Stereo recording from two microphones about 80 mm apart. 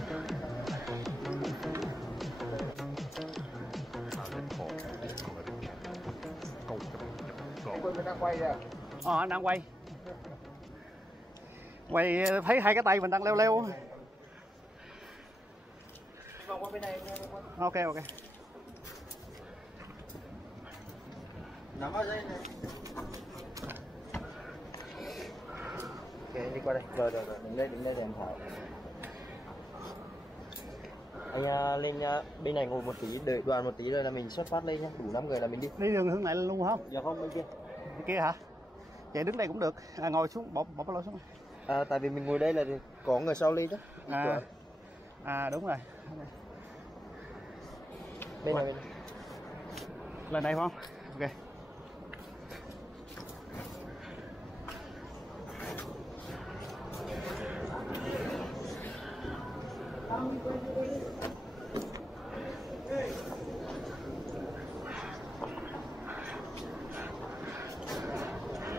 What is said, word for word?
Mình đang quay à? Ờ, anh đang quay. Quay thấy hai cái tay mình đang leo leo. Ok ok. Nắm vào dây này. Ok, đi qua đây. Rồi rồi rồi, đứng đây, đứng đây để em thảo. Anh uh, lên uh, bên này ngồi một tí, đợi đoàn một tí rồi là mình xuất phát lên nhá, đủ năm người là mình đi. Đi đường hướng này luôn không? Dạ không, bên kia. Bên kia hả? Vậy đứng đây cũng được. À, ngồi xuống, bỏ bỏ lô xuống. À, tại vì mình ngồi đây là có người sau ly đó. À, à đúng rồi. Bên này, bên này. Lên đây phải không? Ok.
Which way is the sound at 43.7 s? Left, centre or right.
Right.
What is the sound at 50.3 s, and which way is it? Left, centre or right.
Speech, centre.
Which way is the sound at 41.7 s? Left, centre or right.
Centre.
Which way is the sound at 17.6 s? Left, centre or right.
Right.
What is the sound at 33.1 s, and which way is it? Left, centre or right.
Speech, left.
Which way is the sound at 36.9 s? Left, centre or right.
Left.